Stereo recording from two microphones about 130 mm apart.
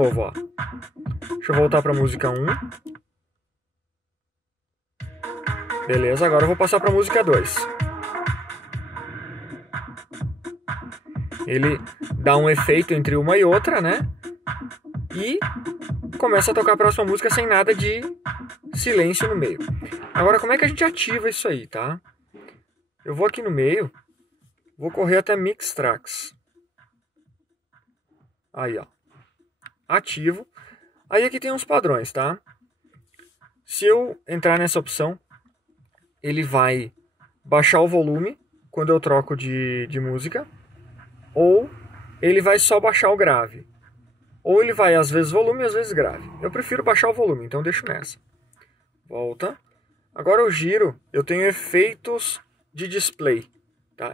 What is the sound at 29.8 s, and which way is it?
Speech, 45° left (ahead or behind).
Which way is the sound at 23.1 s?
40° left (ahead or behind).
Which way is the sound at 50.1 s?
45° left (ahead or behind).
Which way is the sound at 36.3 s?
45° left (ahead or behind).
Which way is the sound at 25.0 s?
45° left (ahead or behind).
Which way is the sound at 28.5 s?
45° left (ahead or behind).